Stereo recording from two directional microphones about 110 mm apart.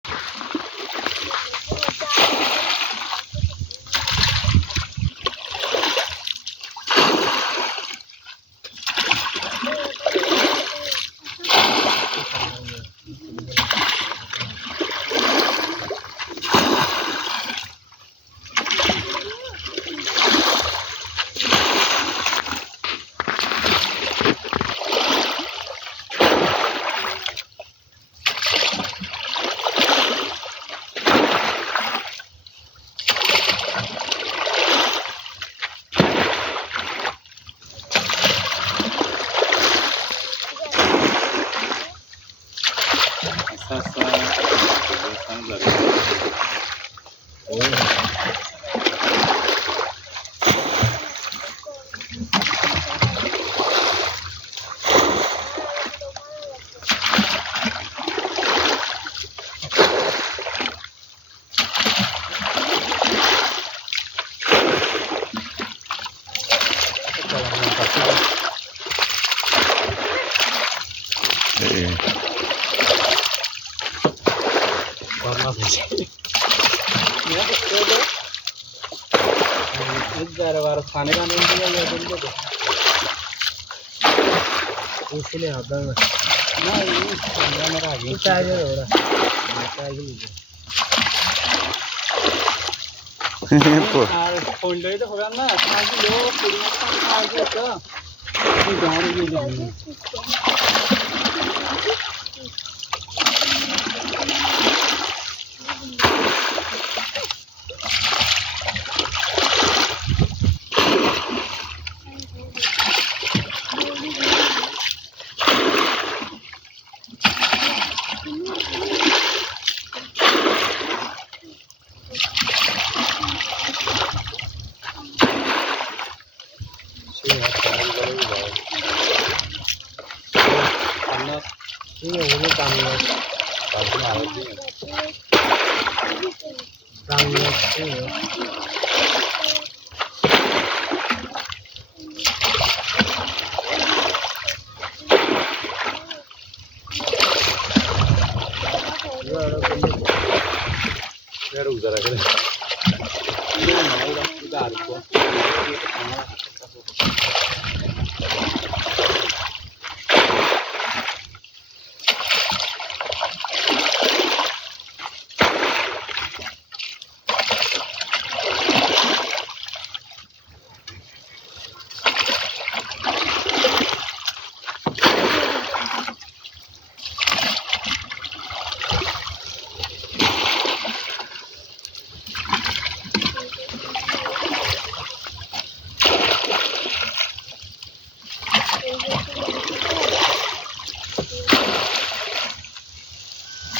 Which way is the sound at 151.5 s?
40° right (ahead or behind).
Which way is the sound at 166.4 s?
5° left (ahead or behind).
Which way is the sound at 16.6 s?
Centre (ahead or behind).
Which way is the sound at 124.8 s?
10° left (ahead or behind).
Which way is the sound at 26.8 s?
15° left (ahead or behind).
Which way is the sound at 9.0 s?
Centre (ahead or behind).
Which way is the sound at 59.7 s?
35° right (ahead or behind).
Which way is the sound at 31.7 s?
20° left (ahead or behind).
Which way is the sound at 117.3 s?
5° left (ahead or behind).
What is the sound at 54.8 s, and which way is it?
Splash, 65° right (ahead or behind).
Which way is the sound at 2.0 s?
15° left (ahead or behind).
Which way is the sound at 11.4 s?
10° left (ahead or behind).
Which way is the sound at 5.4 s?
5° right (ahead or behind).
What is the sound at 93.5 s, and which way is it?
Speech, 15° left (ahead or behind).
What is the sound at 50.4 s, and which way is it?
Splash, 70° right (ahead or behind).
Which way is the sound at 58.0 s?
15° right (ahead or behind).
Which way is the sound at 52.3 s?
30° right (ahead or behind).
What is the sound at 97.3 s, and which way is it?
Speech, 5° left (ahead or behind).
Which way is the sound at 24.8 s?
Centre (ahead or behind).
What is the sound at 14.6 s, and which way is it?
Toilet flush, 15° right (ahead or behind).